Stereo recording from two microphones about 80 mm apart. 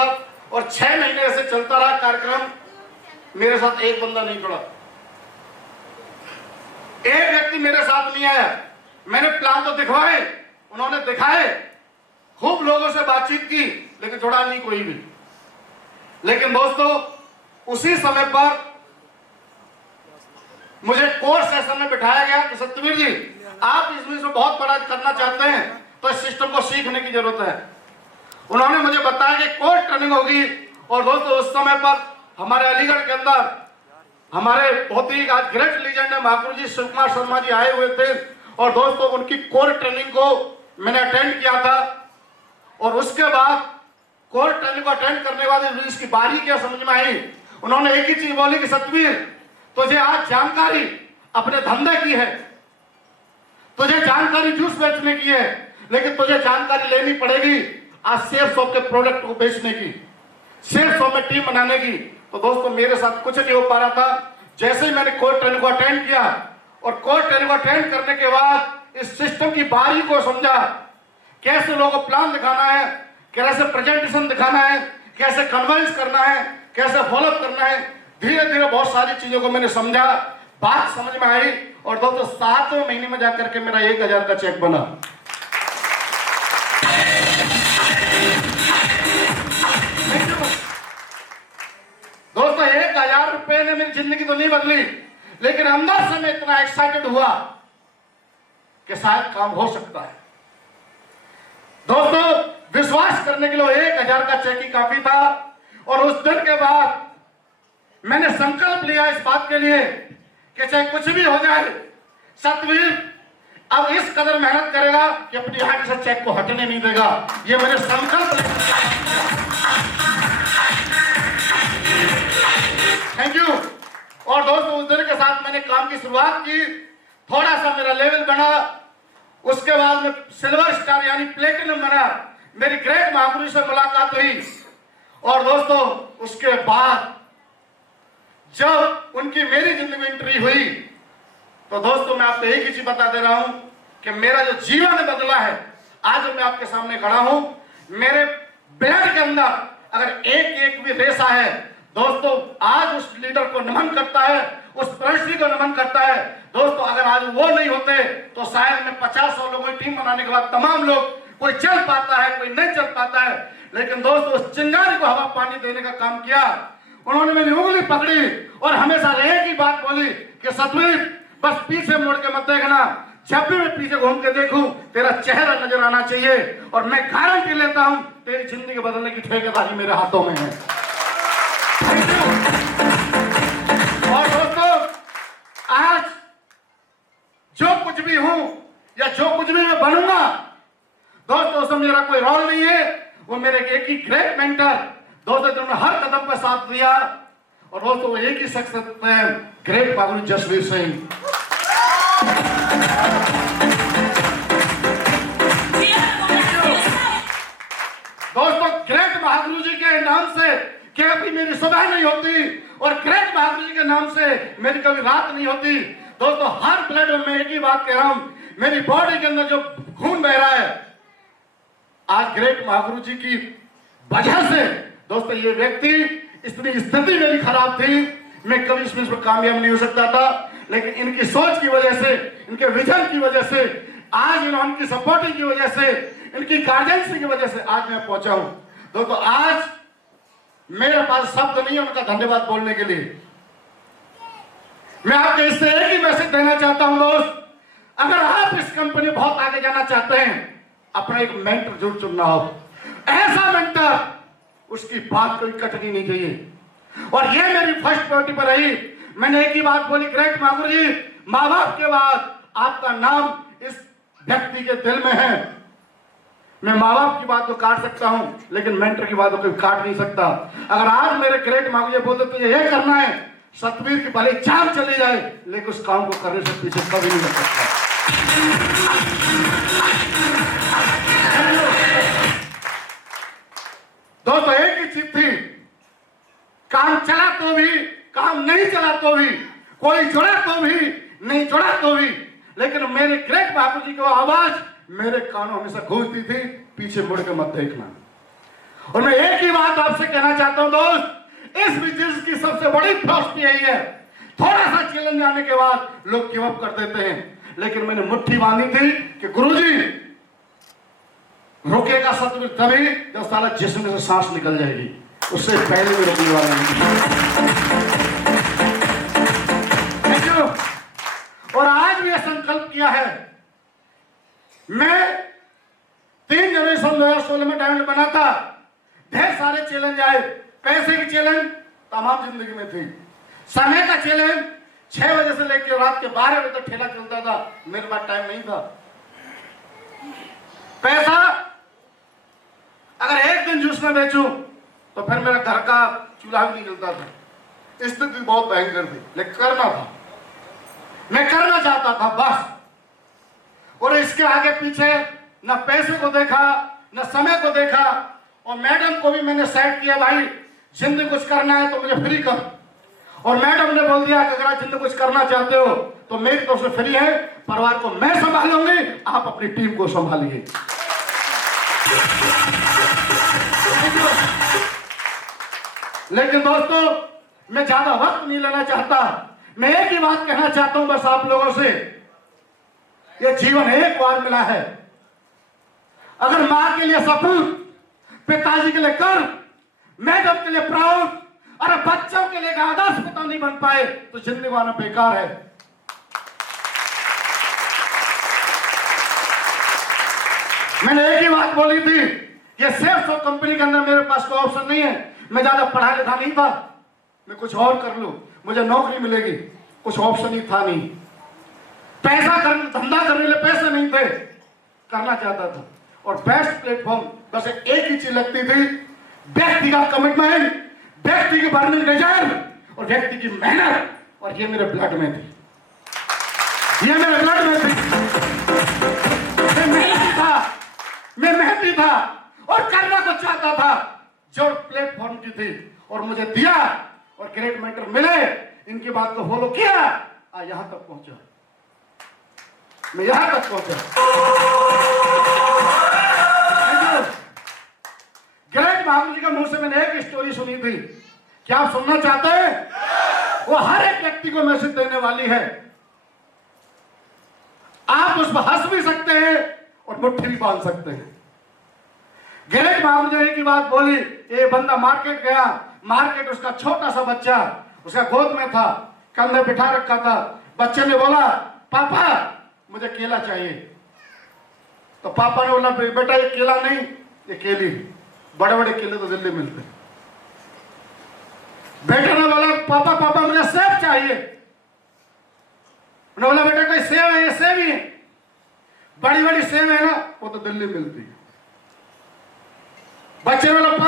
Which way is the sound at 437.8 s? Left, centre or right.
Left.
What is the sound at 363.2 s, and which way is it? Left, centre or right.
A man's voice, left.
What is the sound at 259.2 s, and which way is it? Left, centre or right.
A man's voice, left.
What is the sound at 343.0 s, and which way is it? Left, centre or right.
A man's voice, centre.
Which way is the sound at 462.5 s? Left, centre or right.
Left.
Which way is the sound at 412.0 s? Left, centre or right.
Left.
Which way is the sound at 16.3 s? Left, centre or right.
Left.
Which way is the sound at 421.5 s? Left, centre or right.
Left.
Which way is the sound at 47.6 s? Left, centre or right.
Left.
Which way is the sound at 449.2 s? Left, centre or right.
Left.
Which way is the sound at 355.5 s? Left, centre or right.
Left.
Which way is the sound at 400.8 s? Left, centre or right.
Left.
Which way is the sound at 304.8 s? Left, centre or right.
Left.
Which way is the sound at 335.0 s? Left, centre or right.
Left.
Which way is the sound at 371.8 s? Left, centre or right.
Left.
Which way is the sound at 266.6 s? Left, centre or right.
Left.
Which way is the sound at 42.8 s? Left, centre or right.
Left.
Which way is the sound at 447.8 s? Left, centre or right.
Right.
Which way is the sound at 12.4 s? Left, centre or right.
Left.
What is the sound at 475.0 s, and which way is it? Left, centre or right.
A man's voice, left.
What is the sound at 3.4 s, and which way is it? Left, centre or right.
A man's voice, left.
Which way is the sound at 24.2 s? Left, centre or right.
Left.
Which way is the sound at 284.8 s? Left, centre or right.
Left.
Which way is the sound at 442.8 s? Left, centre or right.
Left.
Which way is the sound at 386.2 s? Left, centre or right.
Left.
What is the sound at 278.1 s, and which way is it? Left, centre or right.
Music, left.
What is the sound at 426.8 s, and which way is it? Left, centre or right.
Music, left.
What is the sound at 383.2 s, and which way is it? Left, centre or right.
A man's voice, left.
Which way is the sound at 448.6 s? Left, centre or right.
Left.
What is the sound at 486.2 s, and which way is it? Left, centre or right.
A man's voice, left.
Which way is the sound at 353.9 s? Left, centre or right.
Left.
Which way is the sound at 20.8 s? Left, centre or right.
Left.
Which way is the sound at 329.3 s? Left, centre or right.
Left.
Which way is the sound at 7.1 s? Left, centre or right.
Left.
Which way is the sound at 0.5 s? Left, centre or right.
Left.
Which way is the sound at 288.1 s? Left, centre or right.
Left.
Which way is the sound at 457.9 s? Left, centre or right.
Left.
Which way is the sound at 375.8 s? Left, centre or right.
Right.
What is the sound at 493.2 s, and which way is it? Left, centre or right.
A man's voice, right.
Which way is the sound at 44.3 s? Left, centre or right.
Left.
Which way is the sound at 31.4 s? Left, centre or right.
Left.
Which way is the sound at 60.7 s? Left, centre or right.
Left.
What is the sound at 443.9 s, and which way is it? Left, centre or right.
Music, left.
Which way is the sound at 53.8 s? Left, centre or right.
Left.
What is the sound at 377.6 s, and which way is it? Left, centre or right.
A man's voice, left.